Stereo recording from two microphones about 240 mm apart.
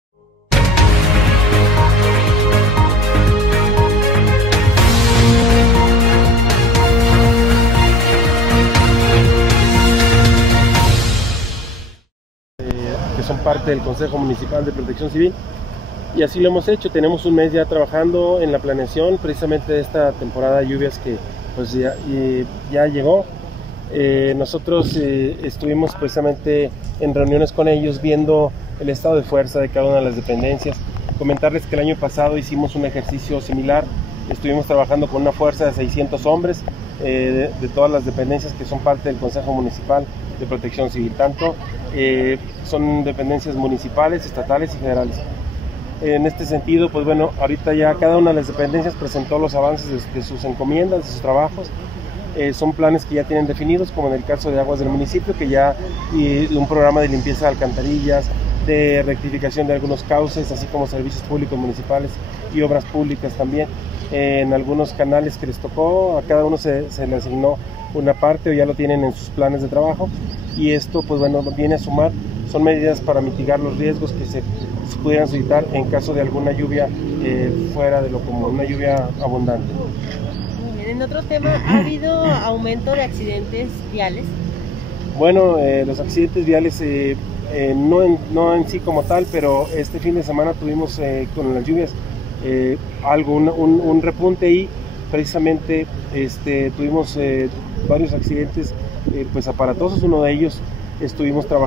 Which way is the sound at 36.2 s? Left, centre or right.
Centre.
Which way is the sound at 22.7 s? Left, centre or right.
Centre.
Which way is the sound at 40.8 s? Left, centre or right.
Centre.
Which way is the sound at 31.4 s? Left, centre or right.
Centre.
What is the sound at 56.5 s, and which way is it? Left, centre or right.
Speech, centre.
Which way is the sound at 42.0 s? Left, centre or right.
Centre.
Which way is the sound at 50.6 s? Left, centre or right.
Centre.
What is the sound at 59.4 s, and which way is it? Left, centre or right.
Speech, left.